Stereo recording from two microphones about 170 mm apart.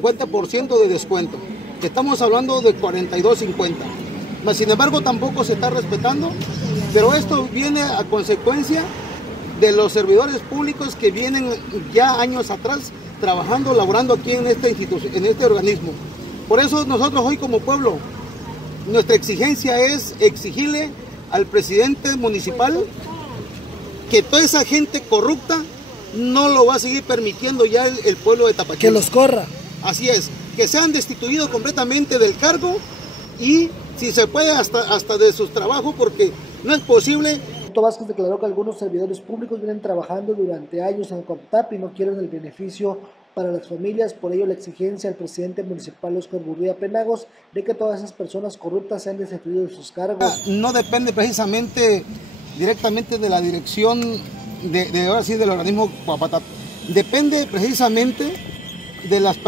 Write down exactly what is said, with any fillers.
cincuenta por ciento de descuento. Estamos hablando de cuarenta y dos cincuenta. Sin embargo, tampoco se está respetando, pero esto viene a consecuencia de los servidores públicos que vienen ya años atrás trabajando, laborando aquí en esta institución, en este organismo. Por eso nosotros hoy como pueblo, nuestra exigencia es exigirle al presidente municipal que toda esa gente corrupta no lo va a seguir permitiendo ya el, el pueblo de Tapaquillo. Que los corra. Así es, que sean destituidos completamente del cargo y si se puede hasta, hasta de sus trabajos, porque no es posible. Vázquez declaró que algunos servidores públicos vienen trabajando durante años en Coptap y no quieren el beneficio para las familias, por ello la exigencia al presidente municipal Óscar Gurría Penagos de que todas esas personas corruptas sean destituidas de sus cargos. No depende precisamente directamente de la dirección de, de ahora sí del organismo Cuapatap, depende precisamente de las personas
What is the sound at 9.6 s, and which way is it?
Speech, 25° left (ahead or behind).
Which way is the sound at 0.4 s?
30° left (ahead or behind).